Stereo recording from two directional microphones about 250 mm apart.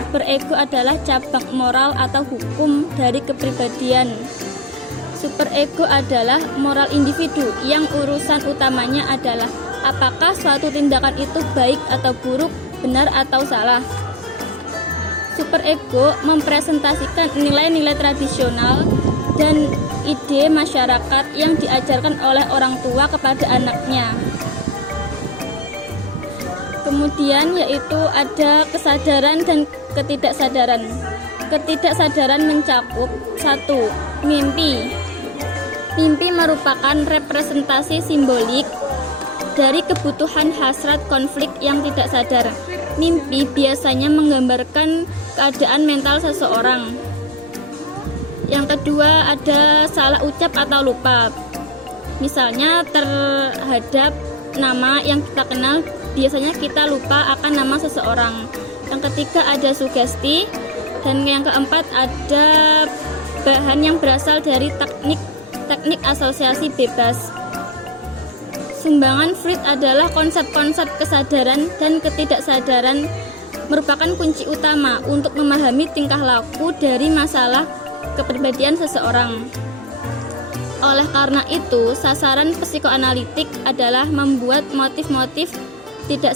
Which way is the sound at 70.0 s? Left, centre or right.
Right.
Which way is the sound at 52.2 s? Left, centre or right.
Right.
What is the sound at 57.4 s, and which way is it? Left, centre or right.
A woman's voice, right.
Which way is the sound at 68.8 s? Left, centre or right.
Right.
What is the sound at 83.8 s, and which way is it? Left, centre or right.
A woman's voice, right.